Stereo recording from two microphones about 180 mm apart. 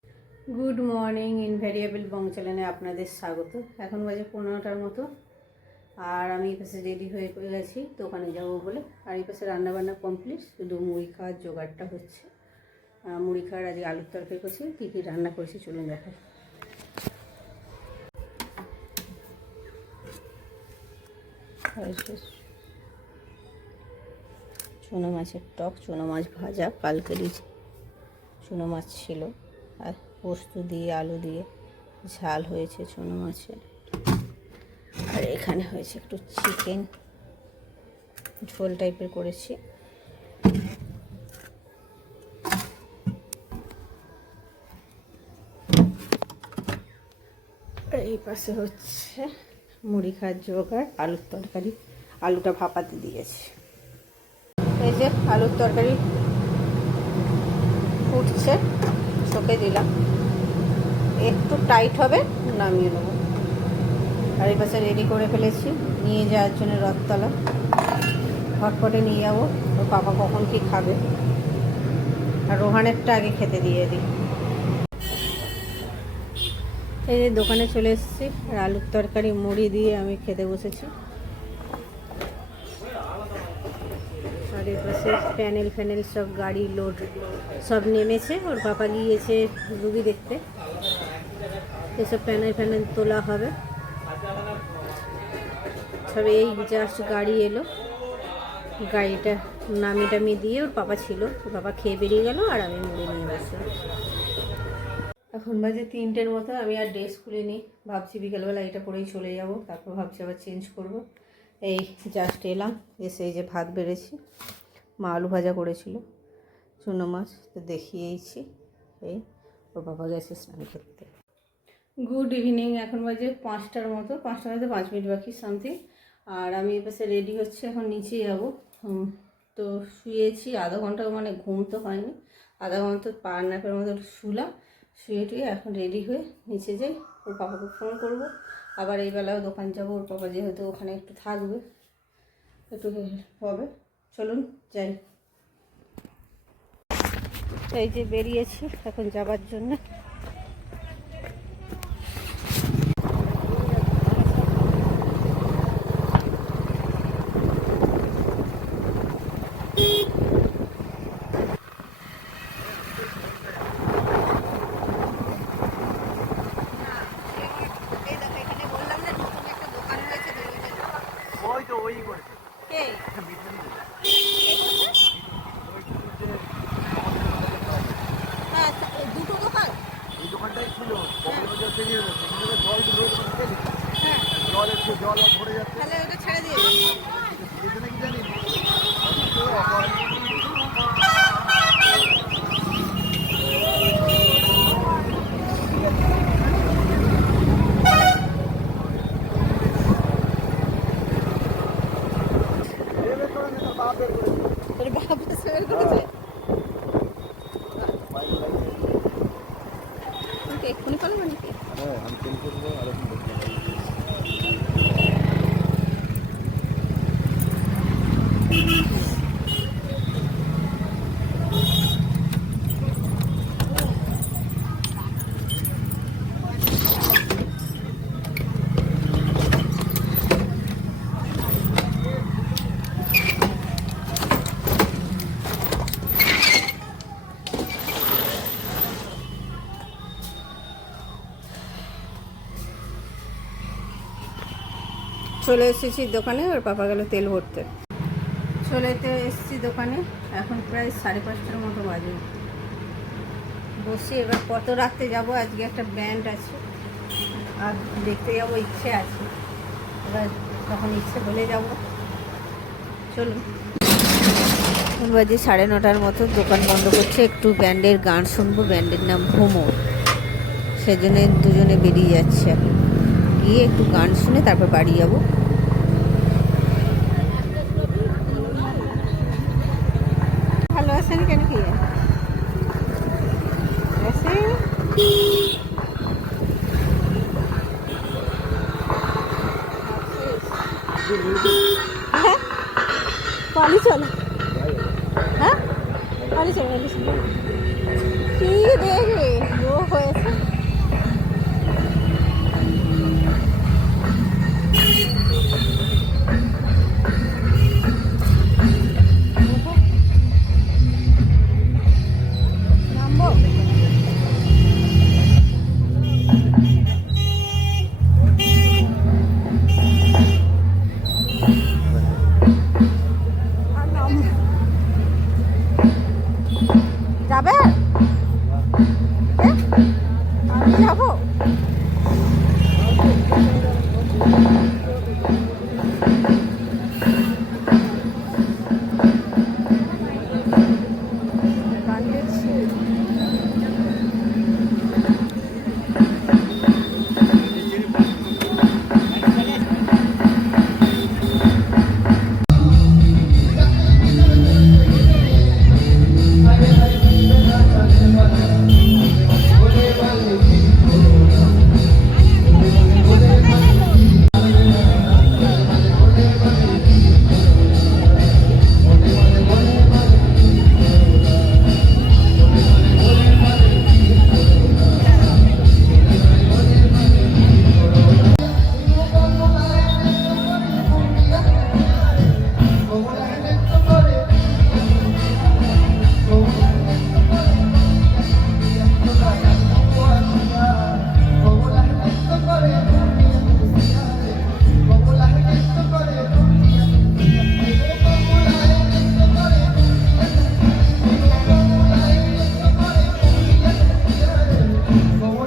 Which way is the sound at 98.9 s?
5° left (ahead or behind).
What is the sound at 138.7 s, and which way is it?
A woman's voice, 10° left (ahead or behind).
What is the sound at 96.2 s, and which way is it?
Speech, centre (ahead or behind).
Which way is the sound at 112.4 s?
10° right (ahead or behind).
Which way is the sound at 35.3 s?
Centre (ahead or behind).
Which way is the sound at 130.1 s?
10° left (ahead or behind).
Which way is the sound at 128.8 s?
20° left (ahead or behind).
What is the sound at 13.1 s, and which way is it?
A woman's voice, 10° left (ahead or behind).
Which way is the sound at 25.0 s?
Centre (ahead or behind).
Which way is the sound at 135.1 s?
10° left (ahead or behind).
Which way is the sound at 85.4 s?
10° left (ahead or behind).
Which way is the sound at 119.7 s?
15° right (ahead or behind).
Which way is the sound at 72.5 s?
5° left (ahead or behind).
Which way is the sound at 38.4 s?
Centre (ahead or behind).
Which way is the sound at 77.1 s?
5° left (ahead or behind).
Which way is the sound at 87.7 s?
Centre (ahead or behind).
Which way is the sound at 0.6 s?
15° left (ahead or behind).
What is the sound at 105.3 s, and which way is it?
A woman's voice, 10° left (ahead or behind).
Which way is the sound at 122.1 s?
10° left (ahead or behind).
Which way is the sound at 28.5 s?
Centre (ahead or behind).